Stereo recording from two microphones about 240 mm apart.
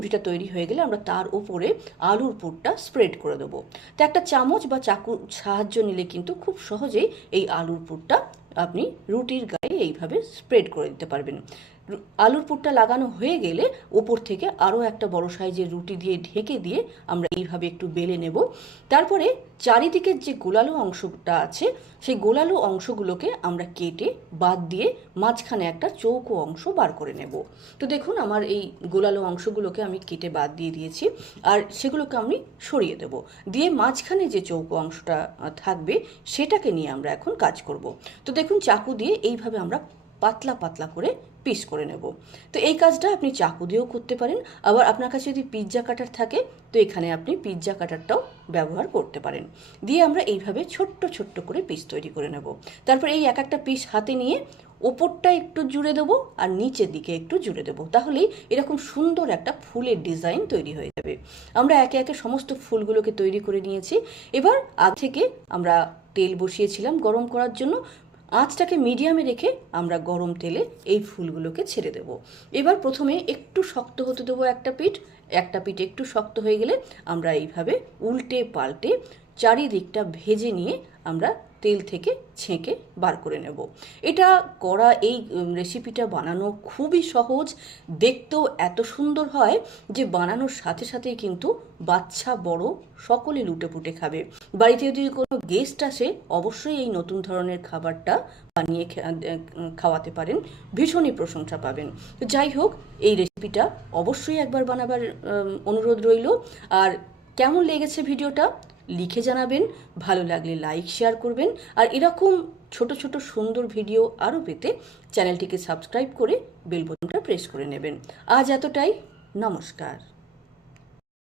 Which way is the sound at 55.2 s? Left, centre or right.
Centre.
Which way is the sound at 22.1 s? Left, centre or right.
Right.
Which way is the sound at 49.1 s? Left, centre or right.
Centre.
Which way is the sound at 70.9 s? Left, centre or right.
Centre.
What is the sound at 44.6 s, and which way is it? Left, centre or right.
A woman's voice, centre.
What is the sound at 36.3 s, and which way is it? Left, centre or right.
Speech, centre.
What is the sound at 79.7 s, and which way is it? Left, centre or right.
A woman's voice, centre.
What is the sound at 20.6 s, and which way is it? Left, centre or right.
Speech, centre.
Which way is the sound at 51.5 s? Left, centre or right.
Centre.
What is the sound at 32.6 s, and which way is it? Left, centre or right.
Speech, centre.